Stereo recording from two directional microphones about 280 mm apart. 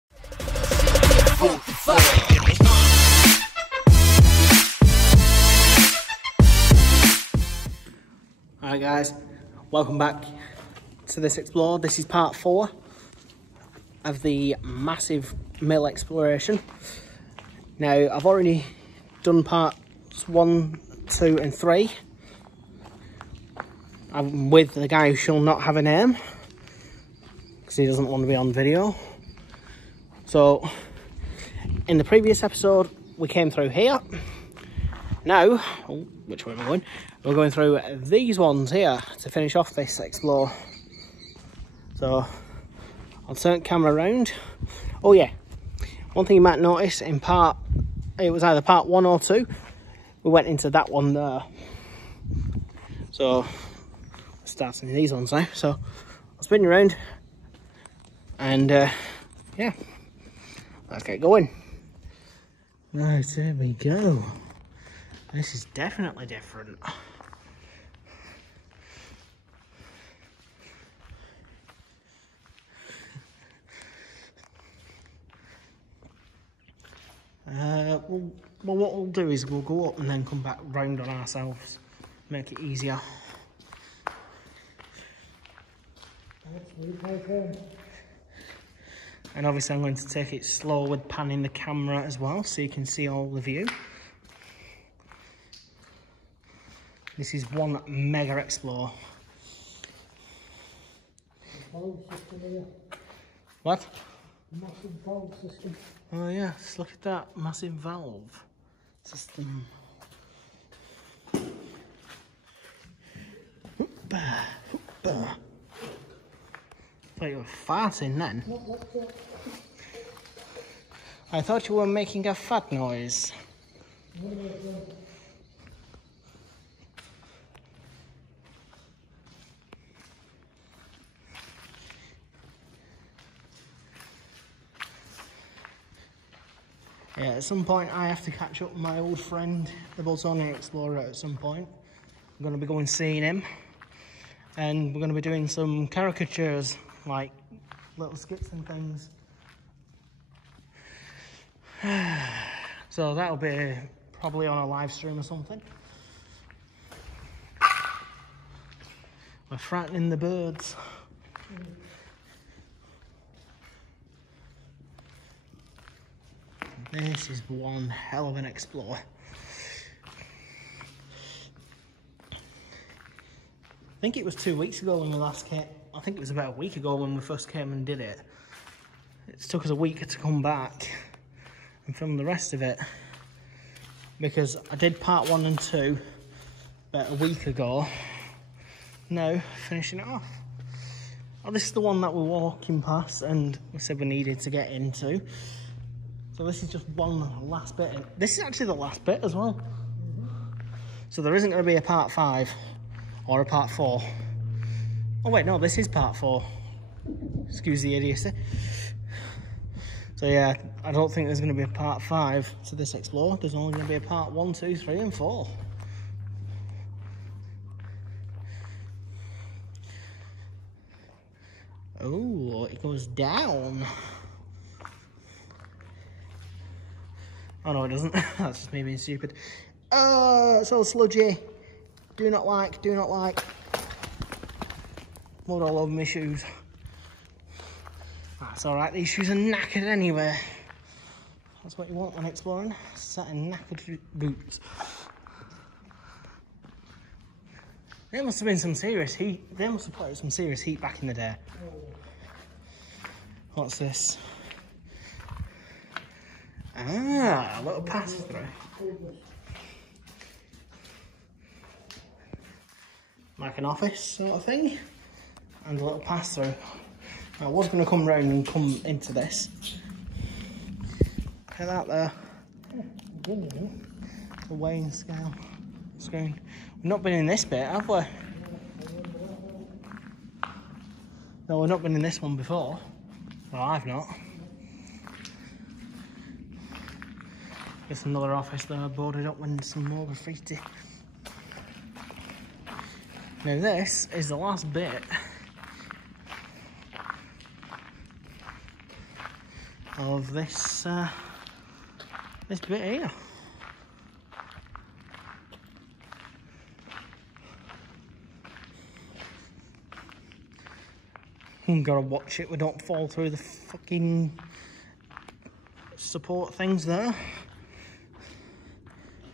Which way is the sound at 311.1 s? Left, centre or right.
Centre.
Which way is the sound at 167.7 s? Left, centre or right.
Centre.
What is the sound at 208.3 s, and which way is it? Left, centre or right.
Music, right.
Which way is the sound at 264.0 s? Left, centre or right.
Right.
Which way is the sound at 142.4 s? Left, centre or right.
Centre.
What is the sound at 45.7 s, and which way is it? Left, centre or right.
Speech, centre.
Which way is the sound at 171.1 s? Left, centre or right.
Right.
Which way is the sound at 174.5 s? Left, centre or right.
Centre.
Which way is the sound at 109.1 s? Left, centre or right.
Right.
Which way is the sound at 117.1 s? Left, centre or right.
Centre.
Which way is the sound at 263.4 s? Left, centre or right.
Centre.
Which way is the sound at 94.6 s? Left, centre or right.
Centre.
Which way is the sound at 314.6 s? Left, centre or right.
Centre.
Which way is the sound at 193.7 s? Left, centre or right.
Centre.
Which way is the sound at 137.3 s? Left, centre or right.
Centre.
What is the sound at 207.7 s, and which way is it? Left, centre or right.
Speech, right.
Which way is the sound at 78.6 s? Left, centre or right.
Centre.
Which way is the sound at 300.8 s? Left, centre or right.
Centre.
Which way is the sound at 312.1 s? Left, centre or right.
Centre.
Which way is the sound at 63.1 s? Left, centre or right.
Centre.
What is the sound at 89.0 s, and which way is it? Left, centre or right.
Speech, centre.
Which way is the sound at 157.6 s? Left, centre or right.
Centre.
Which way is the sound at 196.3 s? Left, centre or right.
Right.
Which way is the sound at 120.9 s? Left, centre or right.
Centre.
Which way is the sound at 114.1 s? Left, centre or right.
Right.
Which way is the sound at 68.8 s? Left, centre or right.
Centre.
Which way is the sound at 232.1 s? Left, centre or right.
Right.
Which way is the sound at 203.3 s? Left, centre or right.
Centre.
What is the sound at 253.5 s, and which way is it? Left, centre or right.
Speech, right.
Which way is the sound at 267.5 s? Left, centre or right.
Centre.